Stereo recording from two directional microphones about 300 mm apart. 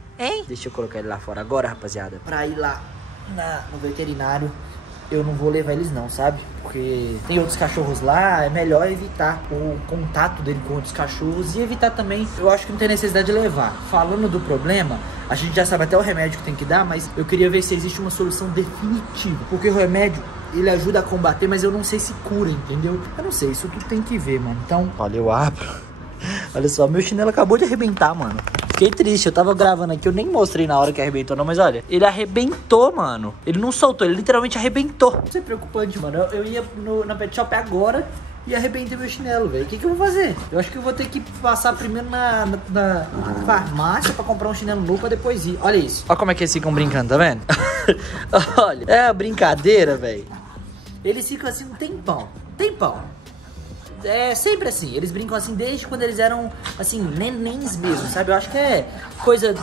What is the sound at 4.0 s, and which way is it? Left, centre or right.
Speech, centre.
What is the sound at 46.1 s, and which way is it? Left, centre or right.
Speech, centre.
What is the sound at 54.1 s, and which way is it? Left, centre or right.
A woman's voice, centre.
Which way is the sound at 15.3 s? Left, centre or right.
Centre.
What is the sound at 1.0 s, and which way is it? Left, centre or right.
Speech, centre.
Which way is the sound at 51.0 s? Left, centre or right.
Centre.